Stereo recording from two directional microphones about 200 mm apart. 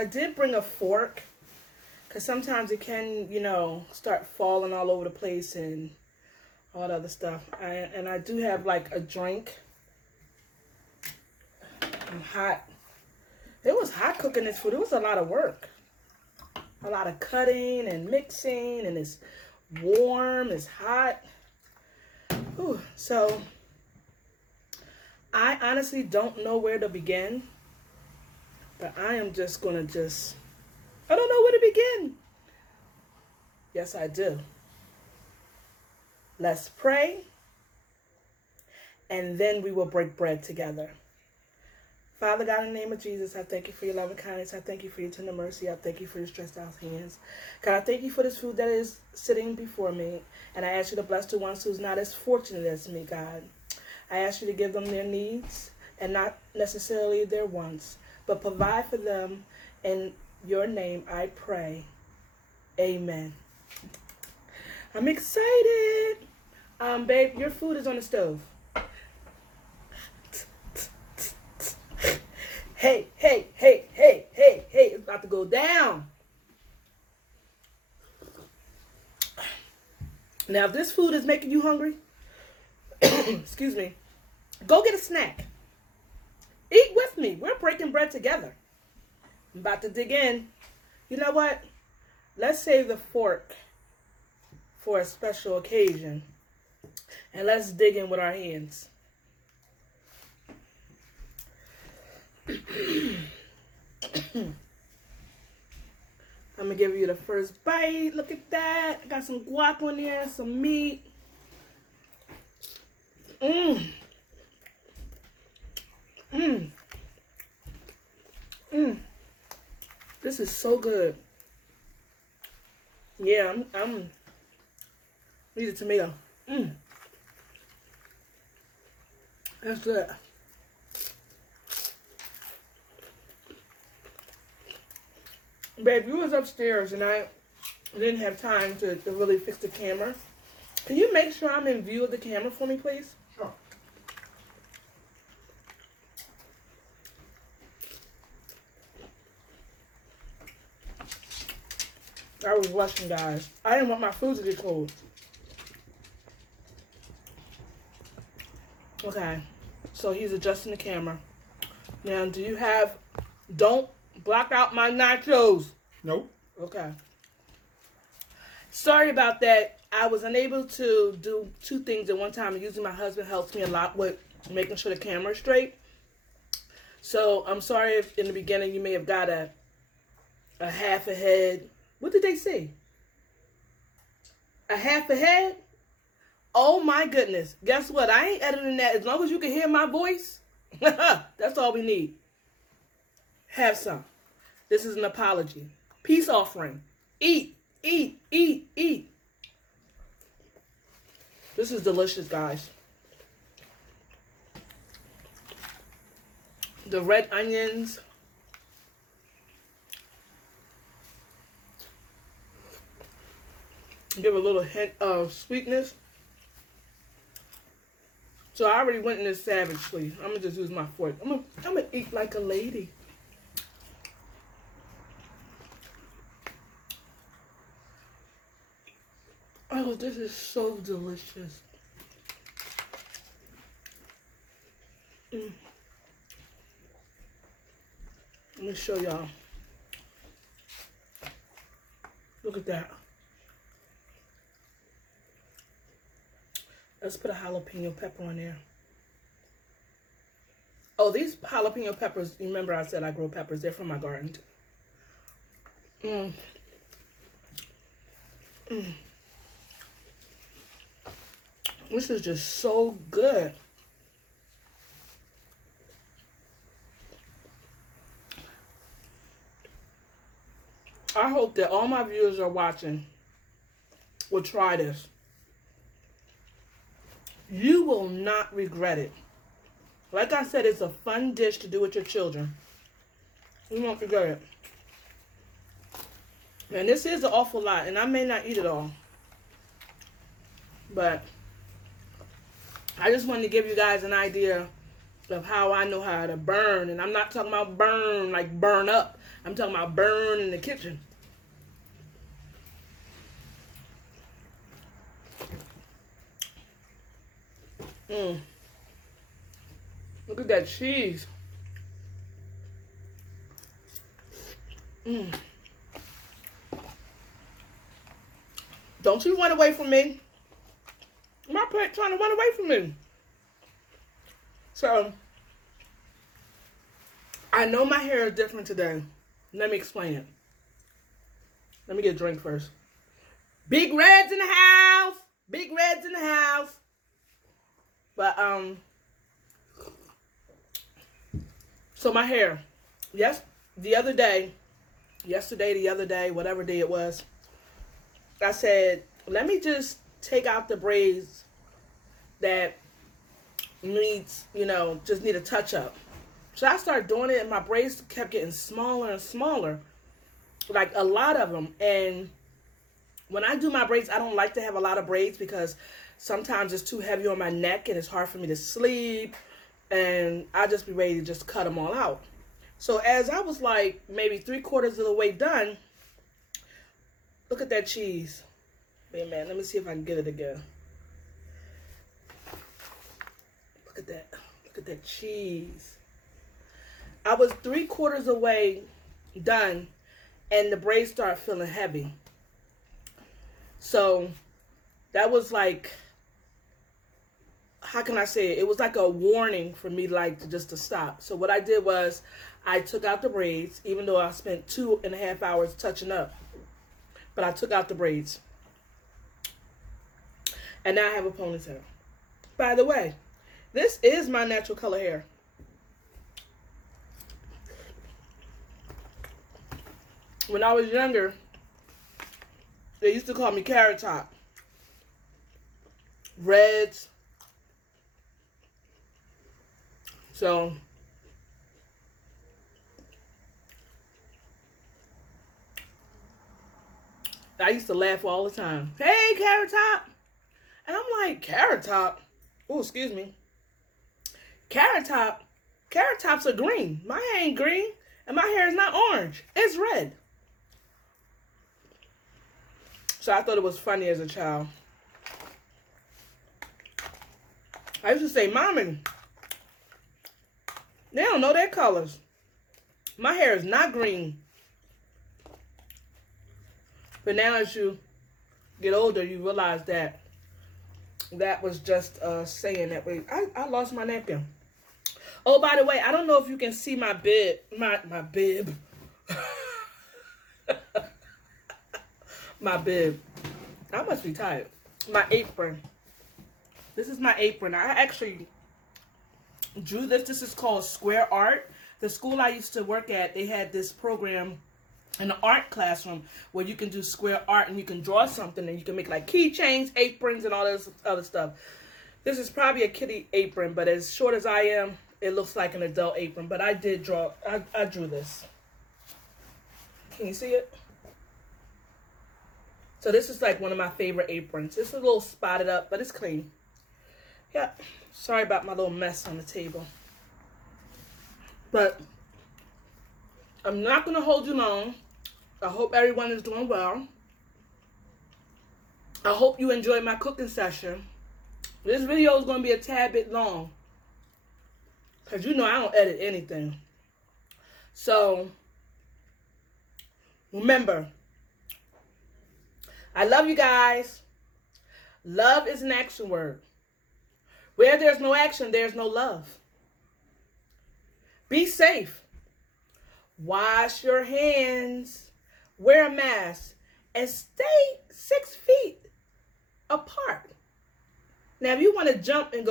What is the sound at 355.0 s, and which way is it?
Speech, 15° right (ahead or behind).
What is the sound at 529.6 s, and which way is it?
A man's voice, 10° right (ahead or behind).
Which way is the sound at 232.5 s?
20° left (ahead or behind).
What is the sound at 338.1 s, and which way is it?
A man's voice, 15° right (ahead or behind).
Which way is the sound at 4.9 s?
20° right (ahead or behind).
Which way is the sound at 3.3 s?
20° right (ahead or behind).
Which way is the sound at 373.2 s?
Centre (ahead or behind).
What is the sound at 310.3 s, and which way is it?
Speech, 15° right (ahead or behind).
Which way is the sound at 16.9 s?
15° right (ahead or behind).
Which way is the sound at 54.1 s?
20° right (ahead or behind).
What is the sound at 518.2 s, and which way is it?
Speech, 5° right (ahead or behind).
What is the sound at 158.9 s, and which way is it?
Speech, 15° right (ahead or behind).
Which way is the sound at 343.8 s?
Centre (ahead or behind).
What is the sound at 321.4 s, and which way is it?
Speech, 10° right (ahead or behind).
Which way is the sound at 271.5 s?
10° right (ahead or behind).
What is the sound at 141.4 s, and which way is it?
Speech, 15° right (ahead or behind).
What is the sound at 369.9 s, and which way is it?
Speech, 10° right (ahead or behind).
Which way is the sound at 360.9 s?
15° right (ahead or behind).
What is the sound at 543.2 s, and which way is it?
A man's voice, 15° right (ahead or behind).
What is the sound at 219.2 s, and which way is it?
Speech, 10° right (ahead or behind).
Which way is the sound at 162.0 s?
10° right (ahead or behind).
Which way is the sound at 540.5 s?
15° right (ahead or behind).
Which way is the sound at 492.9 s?
20° right (ahead or behind).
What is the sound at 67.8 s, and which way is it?
Speech, 20° right (ahead or behind).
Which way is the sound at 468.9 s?
15° right (ahead or behind).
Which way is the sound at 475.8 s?
10° right (ahead or behind).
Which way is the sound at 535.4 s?
5° right (ahead or behind).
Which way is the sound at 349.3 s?
15° right (ahead or behind).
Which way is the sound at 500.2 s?
15° right (ahead or behind).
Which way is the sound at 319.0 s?
10° right (ahead or behind).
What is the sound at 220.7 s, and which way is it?
Speech, 10° right (ahead or behind).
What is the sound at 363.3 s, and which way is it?
Speech, 15° right (ahead or behind).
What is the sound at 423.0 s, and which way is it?
Speech, 10° right (ahead or behind).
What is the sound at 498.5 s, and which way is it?
Speech, centre (ahead or behind).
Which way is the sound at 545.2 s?
15° right (ahead or behind).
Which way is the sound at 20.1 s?
25° right (ahead or behind).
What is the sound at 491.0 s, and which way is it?
Speech, 25° right (ahead or behind).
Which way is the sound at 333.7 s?
5° right (ahead or behind).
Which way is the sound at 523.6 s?
15° right (ahead or behind).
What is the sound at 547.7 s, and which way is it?
A man's voice, 15° right (ahead or behind).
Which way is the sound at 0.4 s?
20° right (ahead or behind).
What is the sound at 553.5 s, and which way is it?
A man's voice, 5° right (ahead or behind).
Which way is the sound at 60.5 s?
20° right (ahead or behind).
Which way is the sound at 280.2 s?
10° right (ahead or behind).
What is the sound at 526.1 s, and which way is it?
A man's voice, 10° right (ahead or behind).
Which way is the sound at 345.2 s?
10° right (ahead or behind).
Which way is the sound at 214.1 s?
10° right (ahead or behind).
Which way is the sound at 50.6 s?
20° right (ahead or behind).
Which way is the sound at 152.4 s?
25° right (ahead or behind).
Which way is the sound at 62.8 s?
20° right (ahead or behind).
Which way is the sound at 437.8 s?
10° right (ahead or behind).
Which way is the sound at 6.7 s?
20° right (ahead or behind).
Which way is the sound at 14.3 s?
15° right (ahead or behind).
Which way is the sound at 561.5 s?
10° right (ahead or behind).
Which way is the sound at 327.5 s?
10° right (ahead or behind).